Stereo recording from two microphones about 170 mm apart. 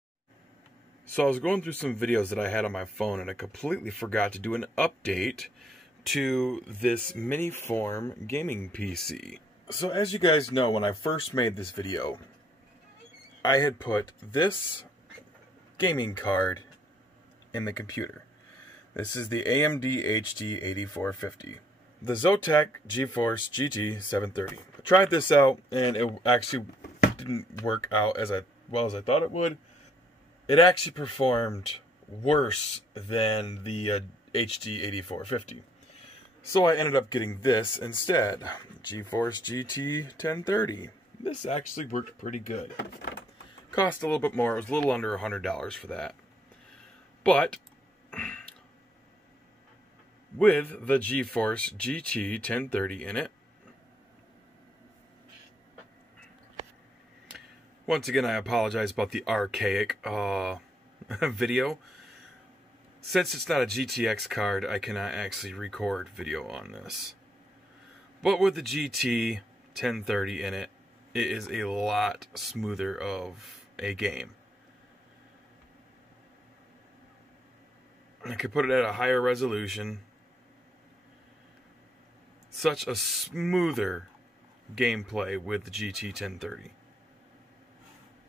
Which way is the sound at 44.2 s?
10° left (ahead or behind).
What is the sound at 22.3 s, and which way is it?
Speech, 25° left (ahead or behind).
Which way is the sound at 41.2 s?
40° left (ahead or behind).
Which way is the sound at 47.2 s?
5° left (ahead or behind).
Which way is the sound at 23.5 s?
25° left (ahead or behind).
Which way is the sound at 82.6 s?
Centre (ahead or behind).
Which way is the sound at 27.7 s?
25° left (ahead or behind).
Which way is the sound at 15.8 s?
25° left (ahead or behind).